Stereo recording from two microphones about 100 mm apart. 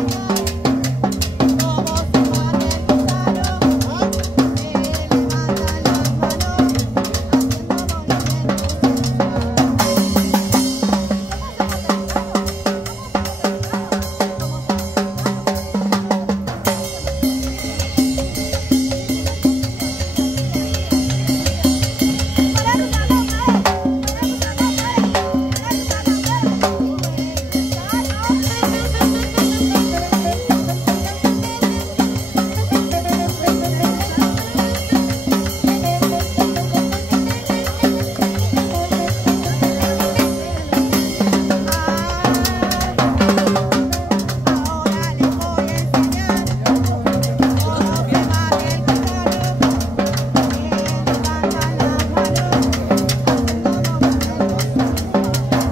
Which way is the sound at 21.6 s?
10° right (ahead or behind).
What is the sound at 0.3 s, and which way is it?
Music, 55° right (ahead or behind).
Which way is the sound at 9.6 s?
30° right (ahead or behind).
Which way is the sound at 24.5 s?
20° right (ahead or behind).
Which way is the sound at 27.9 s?
20° right (ahead or behind).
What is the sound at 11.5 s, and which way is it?
Drum, 20° right (ahead or behind).